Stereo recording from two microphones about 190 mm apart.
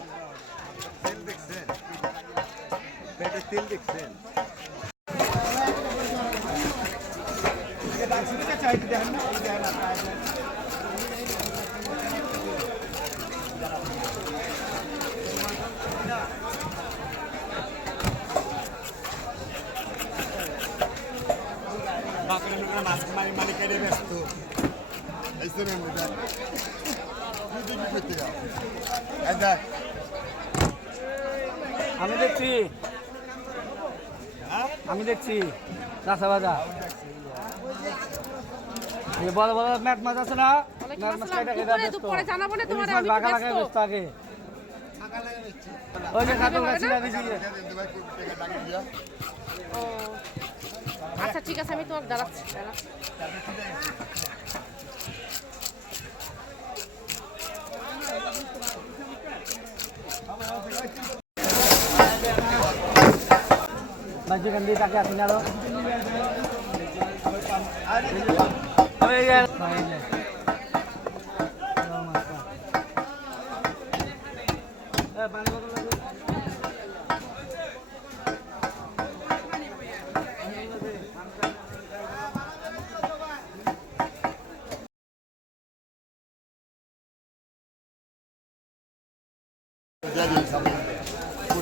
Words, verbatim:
তেল দেখছেন, পেটে তেল দেখছেন। মাছ মারি মারি কেটে ব্যস্ত আমি দেখছি আমি দেখছি রাসা ভাজা বড় বড় ম্যাট মাছ আছে না, ওই যে আচ্ছা ঠিক আছে আমি তোমাকে দাঁড়াচ্ছি। যেখান দিয়ে তাকে আসেন আরো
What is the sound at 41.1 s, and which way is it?
Speech, centre (ahead or behind).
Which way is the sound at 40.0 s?
20° right (ahead or behind).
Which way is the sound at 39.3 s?
5° right (ahead or behind).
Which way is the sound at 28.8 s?
25° right (ahead or behind).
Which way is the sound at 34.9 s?
10° right (ahead or behind).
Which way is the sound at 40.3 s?
30° right (ahead or behind).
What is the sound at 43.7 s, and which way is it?
Speech, 25° right (ahead or behind).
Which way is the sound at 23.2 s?
30° right (ahead or behind).